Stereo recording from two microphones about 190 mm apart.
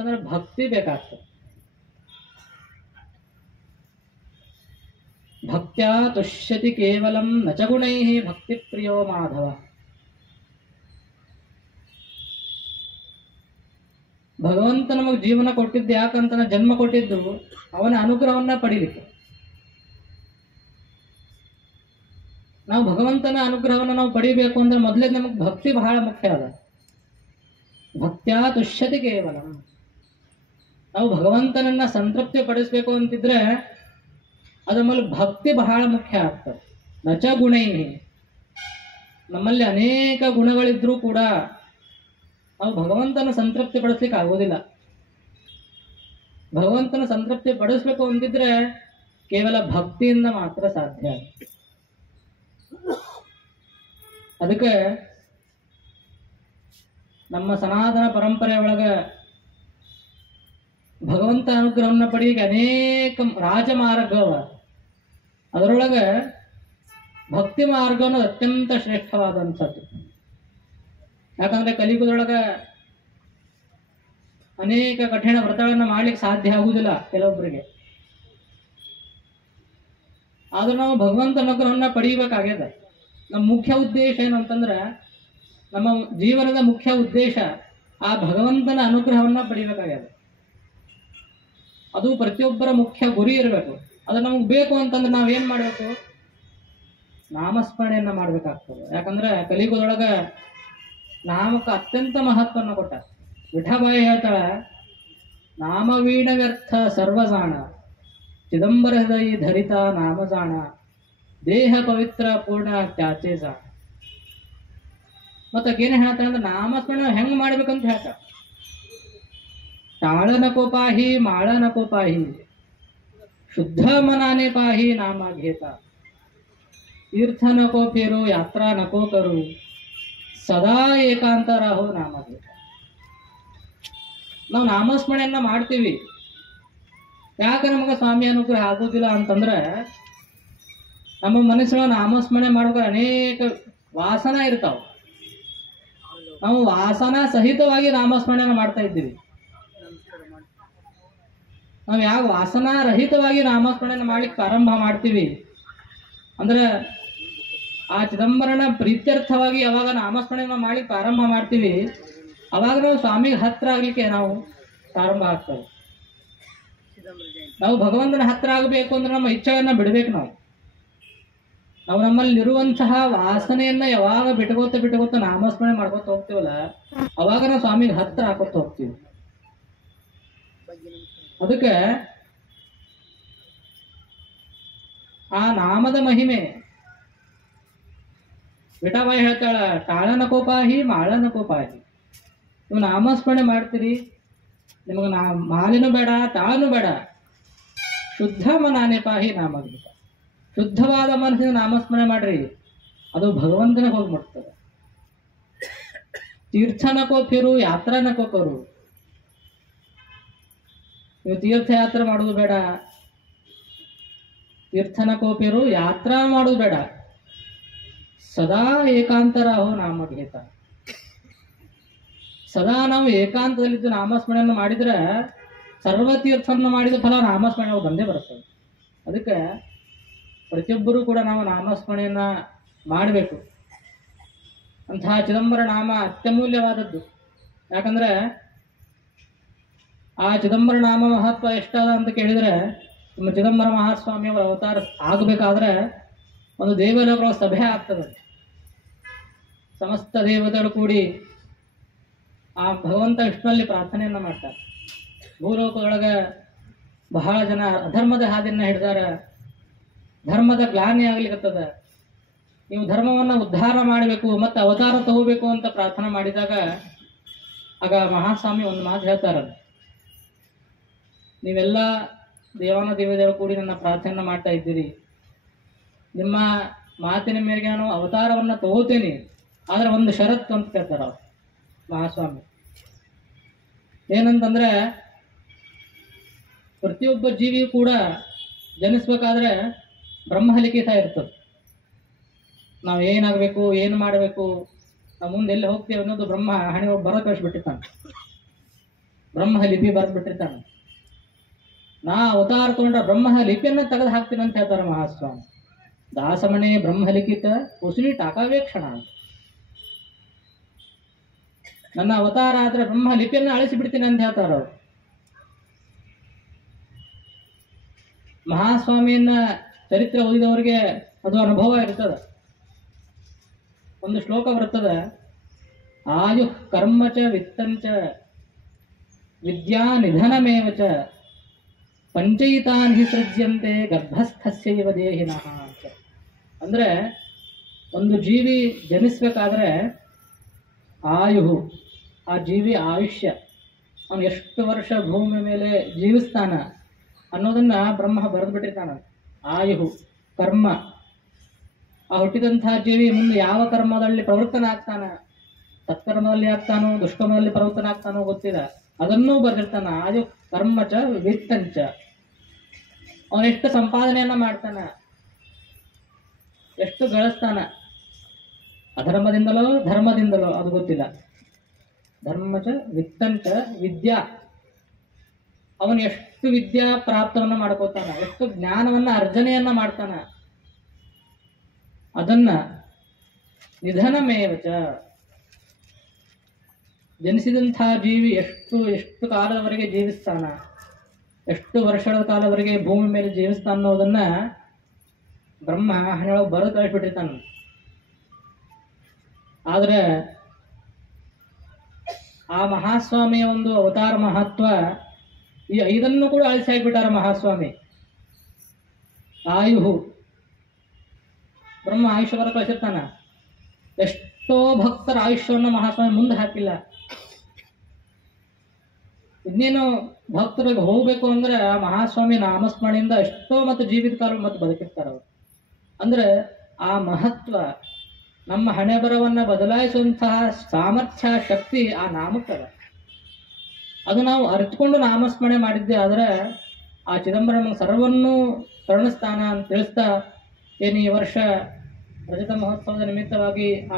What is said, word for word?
ಅಂದ್ರೆ ಭಕ್ತಿ ಬೇಕಾಗ್ತದೆ. ಭಕ್ತ್ಯಾ ತುಷ್ಯತಿ ಕೇವಲಂ ನಚ ಗುಣೈಃ ಭಕ್ತಿ ಪ್ರಿಯೋ ಮಾಧವ. ಭಗವಂತ ನಮಗೆ ಜೀವನ ಕೊಟ್ಟಿದ್ದು ಯಾಕಂತ, ಜನ್ಮ ಕೊಟ್ಟಿದ್ದು ಅವನ ಅನುಗ್ರಹವನ್ನ ಪಡೀಲಿಕ್ಕೆ. ನಾವು ಭಗವಂತನ ಅನುಗ್ರಹವನ್ನು ನಾವು ಪಡಿಬೇಕು ಅಂದ್ರೆ ಮೊದಲೇ ನಮಗೆ ಭಕ್ತಿ ಬಹಳ ಮುಖ್ಯ ಅದ. ಭಕ್ತ್ಯಾ ತುಷ್ಯತಿ ಕೇವಲ, ನಾವು ಭಗವಂತನನ್ನ ಸಂತೃಪ್ತಿ ಪಡಿಸ್ಬೇಕು ಅಂತಿದ್ರೆ ಅದ್ರ ಮೇಲೆ ಭಕ್ತಿ ಬಹಳ ಮುಖ್ಯ ಆಗ್ತದೆ. ನಚ ಗುಣೈ, ನಮ್ಮಲ್ಲಿ ಅನೇಕ ಗುಣಗಳಿದ್ರೂ ಕೂಡ ನಾವು ಭಗವಂತನ ಸಂತೃಪ್ತಿ ಪಡಿಸ್ಲಿಕ್ಕೆ ಆಗೋದಿಲ್ಲ. ಭಗವಂತನ ಸಂತೃಪ್ತಿ ಪಡಿಸ್ಬೇಕು ಅಂತಿದ್ರೆ ಕೇವಲ ಭಕ್ತಿಯಿಂದ ಮಾತ್ರ ಸಾಧ್ಯ. ಅದಕ್ಕೆ ನಮ್ಮ ಸನಾತನ ಪರಂಪರೆ ಒಳಗ ಭಗವಂತ ಅನುಗ್ರಹವನ್ನು ಪಡೆಯಕ್ಕೆ ಅನೇಕ ರಾಜಮಾರ್ಗವ. ಅದರೊಳಗೆ ಭಕ್ತಿ ಮಾರ್ಗ ಅನ್ನೋದು ಅತ್ಯಂತ ಶ್ರೇಷ್ಠವಾದಂಥದ್ದು. ಯಾಕಂದ್ರೆ ಕಲಿಯುಗದೊಳಗ ಅನೇಕ ಕಠಿಣ ವ್ರತಗಳನ್ನು ಮಾಡ್ಲಿಕ್ಕೆ ಸಾಧ್ಯ ಆಗುವುದಿಲ್ಲ ಕೆಲವೊಬ್ಬರಿಗೆ. ಆದ್ರೂ ನಾವು ಭಗವಂತ ಅನುಗ್ರಹವನ್ನ ಪಡೀಬೇಕಾಗ್ಯದ. ನಮ್ಮ ಮುಖ್ಯ ಉದ್ದೇಶ ಏನು ಅಂತಂದ್ರೆ, ನಮ್ಮ ಜೀವನದ ಮುಖ್ಯ ಉದ್ದೇಶ ಆ ಭಗವಂತನ ಅನುಗ್ರಹವನ್ನ ಪಡಿಬೇಕಾಗ್ಯದ. ಅದು ಪ್ರತಿಯೊಬ್ಬರ ಮುಖ್ಯ ಗುರಿ ಇರಬೇಕು. ಅದು ನಮಗೆ ಬೇಕು ಅಂತಂದ್ರೆ ನಾವೇನ್ ಮಾಡಬೇಕು? ನಾಮಸ್ಮರಣೆಯನ್ನ ಮಾಡ್ಬೇಕಾಗ್ತದೆ. ಯಾಕಂದ್ರೆ ಕಲಿಯುಗದೊಳಗ ನಾಮಕ್ಕೆ ಅತ್ಯಂತ ಮಹತ್ವವನ್ನು ಕೊಟ್ಟ. ವಿಠಾಬಾಯಿ ಹೇಳ್ತಾಳೆ, ನಾಮವೀಣ ವ್ಯರ್ಥ ಸರ್ವಜಾಣ, ಚಿದಂಬರ ಹೃದಯ ಧರಿತ ನಾಮಜಾಣ, ದೇಹ ಪವಿತ್ರ ಪೂರ್ಣ ತ್ಯಾಚೆ ಜಾಣ. ಮತ್ತ ಏನೇ ಹೇಳ್ತಾಳೆ ಅಂದ್ರೆ ನಾಮಸ್ಮರಣೆ ಹೆಂಗ್ ಮಾಡ್ಬೇಕಂತ ಹೇಳ್ತಾಳೆ. ತಾಳನಕೋ ಪಾಹಿ ಮಾಳನಕೋ ಪಾಹಿ, ಶುದ್ಧ ಮನಾನೆ ಪಾಹಿ ನಾಮ ಘೇತ, ತೀರ್ಥ ನಕೋ ಫೇರು ಯಾತ್ರಾ ನಕೋ ಕರು, ಸದಾ ಏಕಾಂತ ರಾಹೋ ನಾಮ ಘೇತ. ನಾವು ನಾಮಸ್ಮರಣೆಯನ್ನ ಮಾಡ್ತೀವಿ. ಯಾಕೆ ನಮಗೆ ಸ್ವಾಮಿ ಅನುಗ್ರಹ ಆಗೋದಿಲ್ಲ ಅಂತಂದ್ರೆ, ನಮ್ಮ ಮನಸ್ಸೊಳಗೆ ನಾಮಸ್ಮರಣೆ ಮಾಡ್ಬೇಕಾದ್ರೆ ಅನೇಕ ವಾಸನ ಇರ್ತಾವ. ನಾವು ವಾಸನ ಸಹಿತವಾಗಿ ನಾಮಸ್ಮರಣೆಯನ್ನು ಮಾಡ್ತಾ ಇದ್ದೀವಿ. ನಾವು ಯಾವ ವಾಸನಾ ರಹಿತವಾಗಿ ನಾಮಸ್ಮರಣೆಯನ್ನು ಮಾಡ್ಲಿಕ್ಕೆ ಪ್ರಾರಂಭ ಮಾಡ್ತೀವಿ ಅಂದ್ರೆ, ಆ ಚಿದಂಬರನ ಪ್ರೀತ್ಯರ್ಥವಾಗಿ ಯಾವಾಗ ನಾಮಸ್ಮರಣೆಯನ್ನು ಮಾಡ್ಲಿಕ್ಕೆ ಪ್ರಾರಂಭ ಮಾಡ್ತೀವಿ, ಅವಾಗ ನಾವು ಸ್ವಾಮಿಗೆ ಹತ್ರ ಆಗ್ಲಿಕ್ಕೆ ನಾವು ಪ್ರಾರಂಭ ಆಗ್ತೇವೆ. ನಾವು ಭಗವಂತನ ಹತ್ರ ಆಗಬೇಕು ಅಂದ್ರೆ ನಮ್ಮ ಇಚ್ಛೆಯನ್ನ ಬಿಡ್ಬೇಕು. ನಾವು ನಾವು ನಮ್ಮಲ್ಲಿರುವಂತಹ ವಾಸನೆಯನ್ನ ಯಾವಾಗ ಬಿಟ್ಕೋತ ಬಿಟ್ಕೋತ ನಾಮಸ್ಮರಣೆ ಮಾಡ್ಕೊತ ಹೋಗ್ತೀವಲ್ಲ, ಅವಾಗ ನಾವು ಸ್ವಾಮಿಗೆ ಹತ್ರ ಹಾಕೋತ ಹೋಗ್ತೀವಿ. ಅದಕ್ಕೆ ಆ ನಾಮದ ಮಹಿಮೆ ವಿಠಾಬಾಯಿ ಹೇಳ್ತಾಳ, ತಾಳನಕೋಪಾಹಿ ಮಾಳನಕೋಪಾಹಿ. ನೀವು ನಾಮಸ್ಮರಣೆ ಮಾಡ್ತೀರಿ, ನಿಮಗೆ ನಾ ಮಾಲಿನೂ ಬೇಡ ತಾಳನೂ ಬೇಡ, ಶುದ್ಧ ಮನಾನೆ ಪಾಹಿ ನಾಮಗ್ರಿತ. ಶುದ್ಧವಾದ ಮನಸ್ಸಿನ ನಾಮಸ್ಮರಣೆ ಮಾಡ್ರಿ, ಅದು ಭಗವಂತನ ಹೋಗಿ ಮುಟ್ತದೆ. ತೀರ್ಥನಕೋ ಫಿರು ಯಾತ್ರಾನಕೋ ಕರು. ನೀವು ತೀರ್ಥಯಾತ್ರೆ ಮಾಡೋದು ಬೇಡ, ತೀರ್ಥನಕೋ ಫಿರು ಯಾತ್ರಾ ಮಾಡೋದು ಬೇಡ, ಸದಾ ಏಕಾಂತರಾಹೋ ನಾಮಘೇತ. ಸದಾ ನಾವು ಏಕಾಂತದಲ್ಲಿದ್ದು ನಾಮಸ್ಮರಣೆಯನ್ನು ಮಾಡಿದ್ರೆ ಸರ್ವತೀರ್ಥವನ್ನು ಮಾಡಿದ ಫಲ ನಾಮಸ್ಮರಣೆ ಬಂದೇ ಬರ್ತದೆ. ಅದಕ್ಕೆ ಪ್ರತಿಯೊಬ್ಬರೂ ಕೂಡ ನಾವು ನಾಮಸ್ಮರಣೆಯನ್ನು ಮಾಡಬೇಕು. ಅಂತಹ ಚಿದಂಬರ ನಾಮ ಅತ್ಯಮೂಲ್ಯವಾದದ್ದು. ಯಾಕಂದರೆ ಆ ಚಿದಂಬರ ನಾಮ ಮಹತ್ವ ಎಷ್ಟಾದ ಅಂತ ಕೇಳಿದರೆ, ನಮ್ಮ ಚಿದಂಬರ ಮಹಾಸ್ವಾಮಿಯವರ ಅವತಾರ ಆಗಬೇಕಾದ್ರೆ ಒಂದು ದೇವಲೋಕಗಳ ಸಭೆ ಆಗ್ತದೆ. ಸಮಸ್ತ ದೇವತೆಗಳು ಕೂಡಿ ಆ ಭಗವಂತ ವಿಷ್ಣುವಲ್ಲಿ ಪ್ರಾರ್ಥನೆಯನ್ನು ಮಾಡ್ತಾರೆ. ಭೂಲೋಕದೊಳಗೆ ಬಹಳ ಜನ ಅಧರ್ಮದ ಹಾದಿಯನ್ನು ಹಿಡಿದಾರೆ, ಧರ್ಮದ ಗ್ಲಾನಿ ಆಗ್ಲಿಕ್ಕತ್ತದ, ನೀವು ಧರ್ಮವನ್ನು ಉದ್ಧಾರ ಮಾಡಬೇಕು ಮತ್ತು ಅವತಾರ ತಗೋಬೇಕು ಅಂತ ಪ್ರಾರ್ಥನೆ ಮಾಡಿದಾಗ ಆಗ ಮಹಾಸ್ವಾಮಿ ಒಂದು ಮಾತು ಹೇಳ್ತಾರೆ, ನೀವೆಲ್ಲ ದೇವಾನ ದೇವತೆಗಳು ಕೂಡಿ ನನ್ನ ಪ್ರಾರ್ಥನೆಯನ್ನು ಮಾಡ್ತಾ ಇದ್ದೀರಿ, ನಿಮ್ಮ ಮಾತಿನ ಮೇರೆಗೆ ನಾನು ಅವತಾರವನ್ನು ತಗೋತೀನಿ, ಆದರೆ ಒಂದು ಷರತ್ತು ಅಂತ ಕೇಳ್ತಾರೆ ಅವ್ರು ಮಹಾಸ್ವಾಮಿ. ಏನಂತಂದರೆ ಪ್ರತಿಯೊಬ್ಬ ಜೀವಿಯೂ ಕೂಡ ಜನಿಸ್ಬೇಕಾದ್ರೆ ಬ್ರಹ್ಮಲಿಖಿತ ಇರ್ತದೆ. ನಾವು ಏನಾಗಬೇಕು, ಏನು ಮಾಡಬೇಕು, ನಾವು ಮುಂದೆ ಎಲ್ಲಿ ಹೋಗ್ತೇವೆ ಅನ್ನೋದು ಬ್ರಹ್ಮ ಹಣೆ ಬರ ಕಳಿಸ್ಬಿಟ್ಟಿರ್ತಾನೆ, ಬ್ರಹ್ಮ ಲಿಪಿ ಬರೆದ್ಬಿಟ್ಟಿರ್ತಾನೆ. ನಾ ಅವತಾರ ತಗೊಂಡ್ರೆ ಬ್ರಹ್ಮ ಲಿಪಿಯನ್ನು ತೆಗೆದು ಹಾಕ್ತೀನಿ ಅಂತ ಹೇಳ್ತಾರೆ ಮಹಾಸ್ವಾಮಿ. ದಾಸಮಣೆ ಬ್ರಹ್ಮಲಿಖಿತ ಉಸಿರಿ ಟಾಕಾವೇಕ್ಷಣ ಅಂತ. ನನ್ನ ಅವತಾರ ಆದರೆ ಬ್ರಹ್ಮ ಲಿಪಿಯನ್ನು ಅಳಿಸಿಬಿಡ್ತೀನಿ ಅಂತ ಹೇಳ್ತಾರೆ ಅವರು. ಮಹಾಸ್ವಾಮಿಯನ್ನ ಚರಿತ್ರೆ ಓದಿದವರಿಗೆ ಅದು ಅನುಭವ ಇರ್ತದೆ. ಒಂದು ಶ್ಲೋಕ ಬರ್ತದೆ, ಆಯು ಕರ್ಮಚ ವಿತ್ತಂಚ ವಿದ್ಯಾ ನಿಧನಮೇವಚ ಪಂಚೈತಾನ್ ಹಿ ಸೃಜ್ಯಂತೆ ಗರ್ಭಸ್ಥಸ್ಯೈವ ದೇಹಿನಃ ಅಂತ. ಅಂದರೆ ಒಂದು ಜೀವಿ ಜನಿಸ್ಬೇಕಾದ್ರೆ ಆಯು, ಆ ಜೀವಿ ಆಯುಷ್ಯ, ಅವನು ಎಷ್ಟು ವರ್ಷ ಭೂಮಿ ಮೇಲೆ ಜೀವಿಸ್ತಾನ ಅನ್ನೋದನ್ನ ಬ್ರಹ್ಮ ಬರೆದು ಬಿಟ್ಟಿರ್ತಾನ. ಆಯು ಕರ್ಮ, ಆ ಹುಟ್ಟಿದಂತಹ ಜೀವಿ ಮುಂದೆ ಯಾವ ಕರ್ಮದಲ್ಲಿ ಪ್ರವೃತ್ತನ ಆಗ್ತಾನ, ಸತ್ಕರ್ಮದಲ್ಲಿ ಆಗ್ತಾನೋ ದುಷ್ಕರ್ಮದಲ್ಲಿ ಪ್ರವೃತ್ತನ ಆಗ್ತಾನೋ ಗೊತ್ತಿಲ್ಲ, ಅದನ್ನೂ ಬರೆದಿರ್ತಾನ. ಆಯು ಕರ್ಮಚ ವಿತ್ತಂಚ, ಅವನೆಷ್ಟು ಸಂಪಾದನೆಯನ್ನ ಮಾಡ್ತಾನ, ಎಷ್ಟು ಗಳಿಸ್ತಾನ, ಅಧರ್ಮದಿಂದಲೋ ಧರ್ಮದಿಂದಲೋ ಅದು ಗೊತ್ತಿಲ್ಲ. ಧರ್ಮಚ ವಿತ್ತಂಚ ವಿದ್ಯಾ, ಅವನು ಎಷ್ಟು ವಿದ್ಯಾ ಪ್ರಾಪ್ತವನ್ನ ಮಾಡ್ಕೋತಾನ, ಎಷ್ಟು ಜ್ಞಾನವನ್ನ ಅರ್ಜನೆಯನ್ನ ಮಾಡ್ತಾನ, ಅದನ್ನ ನಿಧನಮೇವಚ, ಜನಿಸಿದಂತಹ ಜೀವಿ ಎಷ್ಟು ಎಷ್ಟು ಕಾಲದವರೆಗೆ ಜೀವಿಸ್ತಾನ, ಎಷ್ಟು ವರ್ಷಗಳ ಕಾಲದವರೆಗೆ ಭೂಮಿ ಮೇಲೆ ಜೀವಿಸ್ತಾನ ಅನ್ನೋದನ್ನ ಬ್ರಹ್ಮ ಹಣೆಯೊಳಗೆ ಬರೆದು ಕಳಿಸ್ಬಿಟ್ಟಿರ್ತಾನ. ಆದರೆ ಆ ಮಹಾಸ್ವಾಮಿಯ ಒಂದು ಅವತಾರ ಮಹತ್ವ ಈ ಐದನ್ನು ಕೂಡ ಅಳಿಸಿ ಹಾಕಿಬಿಟ್ಟಾರ ಮಹಾಸ್ವಾಮಿ. ಆಯುಹು, ಬ್ರಹ್ಮ ಆಯುಷ್ಯ ಬರ ಕಳಿಸಿರ್ತಾನ. ಎಷ್ಟೋ ಭಕ್ತರ ಆಯುಷ್ಯವನ್ನು ಮಹಾಸ್ವಾಮಿ ಮುಂದೆ ಹಾಕಿಲ್ಲ. ಇನ್ನೇನು ಭಕ್ತರಿಗೆ ಹೋಗ್ಬೇಕು ಅಂದ್ರೆ ಆ ಮಹಾಸ್ವಾಮಿ ನಾಮಸ್ಮರಣೆಯಿಂದ ಎಷ್ಟೋ ಮತ್ತು ಜೀವಿತ ಕಾಲ ಮತ್ತು ಬದುಕಿರ್ತಾರ ಅವರು. ಅಂದ್ರೆ ಆ ಮಹತ್ವ, ನಮ್ಮ ಹಣೆ ಬರವನ್ನ ಬದಲಾಯಿಸುವಂತಹ ಸಾಮರ್ಥ್ಯ, ಶಕ್ತಿ ಆ ನಾಮಕ್ಕದ. ಅದು ನಾವು ಅರಿತುಕೊಂಡು ನಾಮಸ್ಮರಣೆ ಮಾಡಿದ್ದೆ ಆದರೆ ಆ ಚಿದಂಬರ ನಮಗೆ ಸರ್ವನ್ನೂ ಕರುಣಿಸ್ತಾನ ಅಂತ ತಿಳಿಸ್ತಾ ಏನು ಈ ವರ್ಷ ರಜತ ಮಹೋತ್ಸವದ ನಿಮಿತ್ತವಾಗಿ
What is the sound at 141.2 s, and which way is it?
Speech, 60° right (ahead or behind).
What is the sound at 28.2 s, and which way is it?
Speech, 60° right (ahead or behind).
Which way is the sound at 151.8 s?
60° right (ahead or behind).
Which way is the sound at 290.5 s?
60° right (ahead or behind).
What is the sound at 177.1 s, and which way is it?
A man's voice, 60° right (ahead or behind).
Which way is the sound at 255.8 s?
60° right (ahead or behind).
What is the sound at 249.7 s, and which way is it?
A man's voice, 60° right (ahead or behind).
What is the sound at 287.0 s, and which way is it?
Speech, 60° right (ahead or behind).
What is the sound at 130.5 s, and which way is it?
Speech, 60° right (ahead or behind).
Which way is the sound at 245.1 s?
60° right (ahead or behind).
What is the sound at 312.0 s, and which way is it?
A man's voice, 65° right (ahead or behind).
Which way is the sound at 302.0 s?
60° right (ahead or behind).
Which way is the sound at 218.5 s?
60° right (ahead or behind).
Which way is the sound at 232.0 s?
65° right (ahead or behind).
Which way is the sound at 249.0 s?
65° left (ahead or behind).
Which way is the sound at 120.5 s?
60° right (ahead or behind).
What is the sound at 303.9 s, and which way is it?
A man's voice, 65° right (ahead or behind).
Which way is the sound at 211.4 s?
60° right (ahead or behind).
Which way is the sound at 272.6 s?
65° right (ahead or behind).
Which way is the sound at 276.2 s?
65° right (ahead or behind).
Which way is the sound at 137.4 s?
60° right (ahead or behind).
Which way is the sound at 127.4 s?
60° right (ahead or behind).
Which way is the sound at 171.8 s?
60° right (ahead or behind).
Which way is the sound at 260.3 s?
60° right (ahead or behind).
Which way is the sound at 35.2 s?
60° right (ahead or behind).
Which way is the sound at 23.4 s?
60° right (ahead or behind).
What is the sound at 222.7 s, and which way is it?
Speech, 60° right (ahead or behind).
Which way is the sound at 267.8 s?
60° right (ahead or behind).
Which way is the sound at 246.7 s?
60° right (ahead or behind).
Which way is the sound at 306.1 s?
60° right (ahead or behind).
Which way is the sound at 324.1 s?
60° right (ahead or behind).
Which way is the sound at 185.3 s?
60° right (ahead or behind).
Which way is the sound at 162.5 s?
60° right (ahead or behind).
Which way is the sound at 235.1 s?
65° right (ahead or behind).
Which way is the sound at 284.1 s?
60° right (ahead or behind).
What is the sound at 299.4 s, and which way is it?
Speech, 60° right (ahead or behind).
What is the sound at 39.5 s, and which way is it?
Speech, 60° right (ahead or behind).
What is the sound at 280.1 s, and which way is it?
A man's voice, 60° right (ahead or behind).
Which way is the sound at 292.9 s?
60° right (ahead or behind).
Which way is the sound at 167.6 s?
60° right (ahead or behind).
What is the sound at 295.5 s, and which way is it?
Speech, 65° right (ahead or behind).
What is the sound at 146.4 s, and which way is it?
Speech, 60° right (ahead or behind).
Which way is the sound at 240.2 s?
60° right (ahead or behind).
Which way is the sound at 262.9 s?
60° right (ahead or behind).